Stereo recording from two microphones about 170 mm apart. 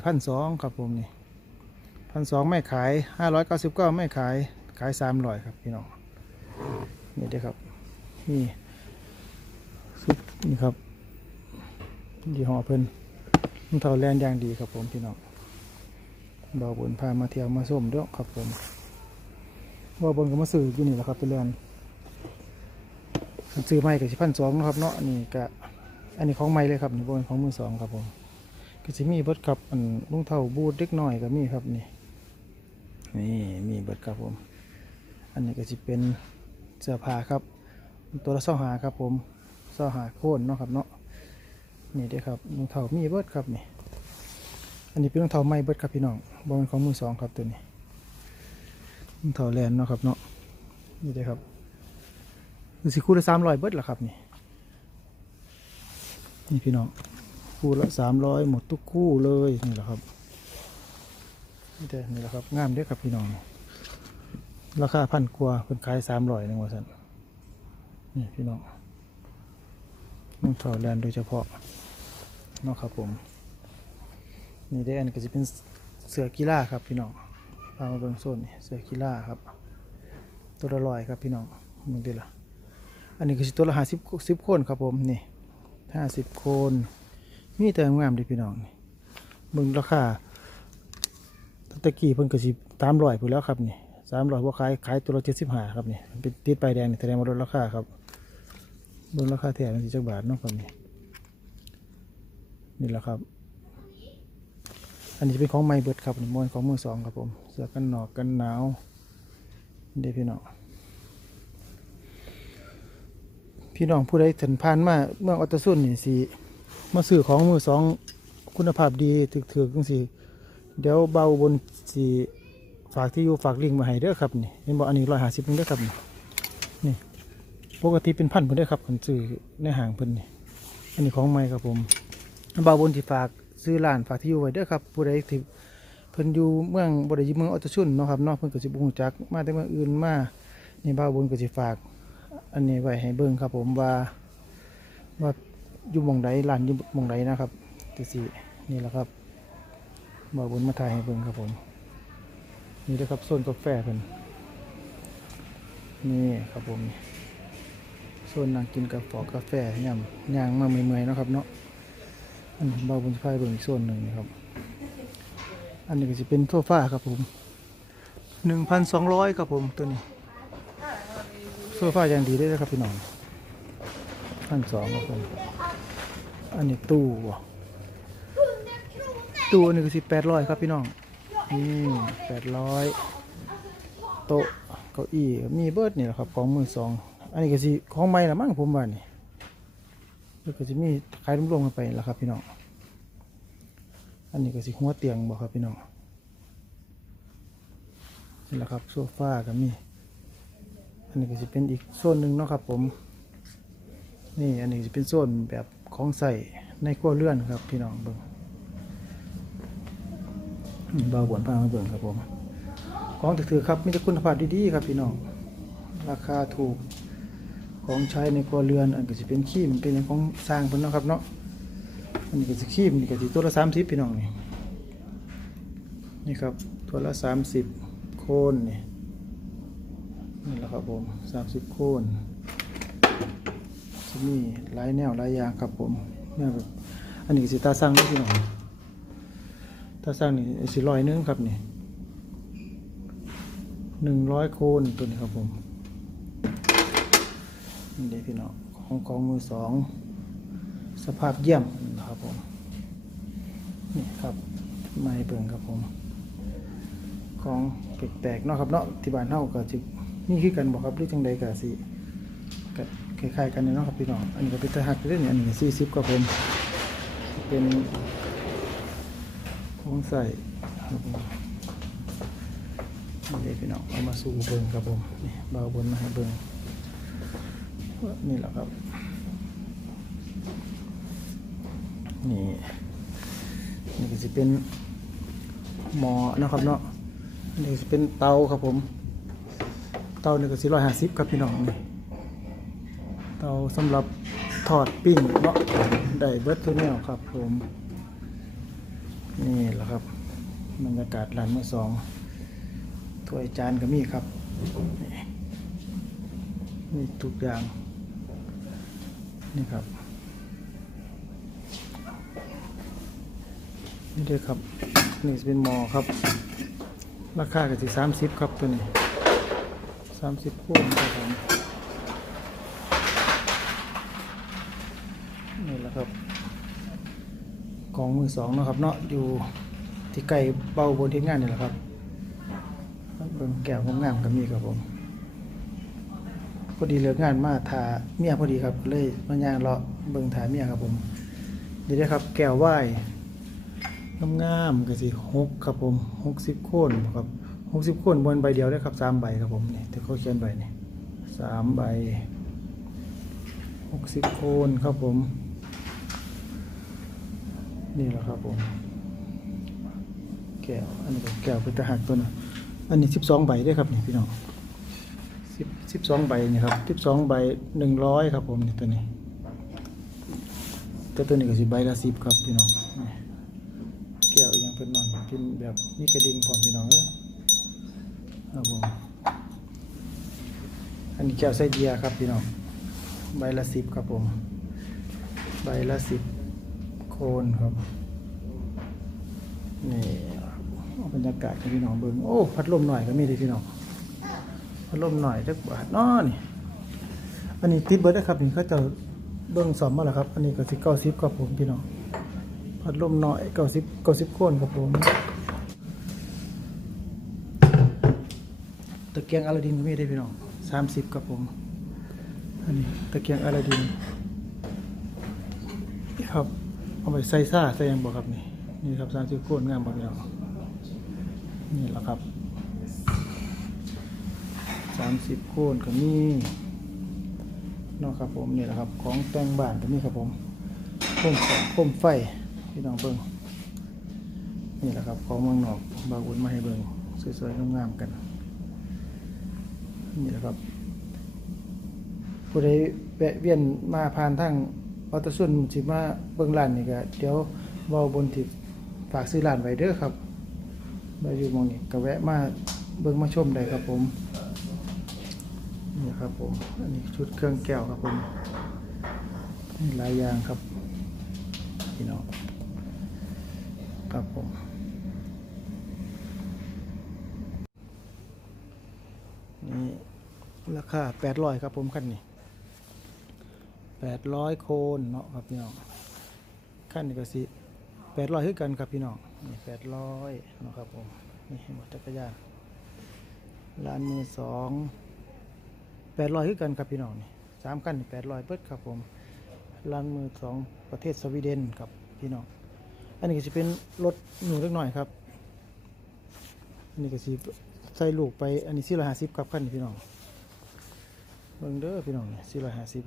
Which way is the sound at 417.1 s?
10° left (ahead or behind).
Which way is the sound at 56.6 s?
30° left (ahead or behind).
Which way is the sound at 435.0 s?
Centre (ahead or behind).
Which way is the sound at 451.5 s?
5° right (ahead or behind).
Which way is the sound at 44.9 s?
Centre (ahead or behind).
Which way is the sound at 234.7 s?
Centre (ahead or behind).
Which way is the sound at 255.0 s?
10° right (ahead or behind).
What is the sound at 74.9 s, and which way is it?
Speech, centre (ahead or behind).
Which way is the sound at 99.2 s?
20° left (ahead or behind).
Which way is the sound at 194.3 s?
5° right (ahead or behind).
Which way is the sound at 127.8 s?
10° left (ahead or behind).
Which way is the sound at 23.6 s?
10° right (ahead or behind).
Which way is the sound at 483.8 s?
Centre (ahead or behind).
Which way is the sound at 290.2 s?
20° left (ahead or behind).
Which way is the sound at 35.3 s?
5° right (ahead or behind).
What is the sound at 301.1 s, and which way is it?
Speech, 5° left (ahead or behind).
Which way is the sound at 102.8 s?
15° left (ahead or behind).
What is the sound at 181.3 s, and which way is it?
Speech, 50° right (ahead or behind).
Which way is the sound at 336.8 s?
5° right (ahead or behind).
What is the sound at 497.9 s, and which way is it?
Speech, 20° left (ahead or behind).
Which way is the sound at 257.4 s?
5° right (ahead or behind).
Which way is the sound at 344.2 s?
25° left (ahead or behind).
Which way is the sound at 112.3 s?
Centre (ahead or behind).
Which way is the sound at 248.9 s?
Centre (ahead or behind).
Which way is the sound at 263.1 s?
5° right (ahead or behind).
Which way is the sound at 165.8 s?
10° right (ahead or behind).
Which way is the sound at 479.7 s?
Centre (ahead or behind).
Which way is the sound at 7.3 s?
Centre (ahead or behind).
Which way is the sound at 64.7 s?
25° left (ahead or behind).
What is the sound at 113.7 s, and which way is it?
Speech, centre (ahead or behind).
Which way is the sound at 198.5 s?
10° right (ahead or behind).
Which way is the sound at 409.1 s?
5° left (ahead or behind).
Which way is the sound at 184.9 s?
10° right (ahead or behind).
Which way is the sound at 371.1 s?
10° left (ahead or behind).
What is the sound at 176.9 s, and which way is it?
Speech, 10° right (ahead or behind).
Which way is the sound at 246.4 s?
50° left (ahead or behind).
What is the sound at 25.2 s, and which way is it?
Speech, 5° right (ahead or behind).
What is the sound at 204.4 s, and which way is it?
Speech, centre (ahead or behind).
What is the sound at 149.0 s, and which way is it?
Speech, 10° right (ahead or behind).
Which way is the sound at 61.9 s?
Centre (ahead or behind).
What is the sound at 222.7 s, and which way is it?
Speech, 15° left (ahead or behind).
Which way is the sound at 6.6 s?
Centre (ahead or behind).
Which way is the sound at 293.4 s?
15° left (ahead or behind).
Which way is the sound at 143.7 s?
10° right (ahead or behind).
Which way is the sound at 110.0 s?
5° left (ahead or behind).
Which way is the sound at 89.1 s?
5° left (ahead or behind).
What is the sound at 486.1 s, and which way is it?
Speech, 10° left (ahead or behind).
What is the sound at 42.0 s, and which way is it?
Speech, 10° right (ahead or behind).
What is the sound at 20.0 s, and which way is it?
Speech, 15° right (ahead or behind).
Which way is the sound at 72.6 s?
10° left (ahead or behind).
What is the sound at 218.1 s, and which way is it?
Speech, 5° right (ahead or behind).